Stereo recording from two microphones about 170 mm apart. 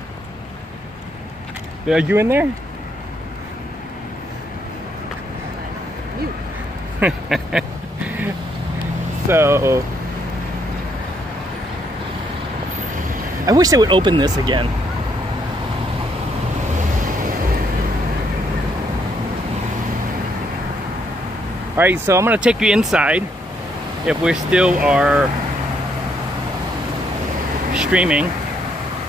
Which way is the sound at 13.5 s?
20° right (ahead or behind).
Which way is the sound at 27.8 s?
5° right (ahead or behind).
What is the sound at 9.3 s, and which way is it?
Speech, 15° right (ahead or behind).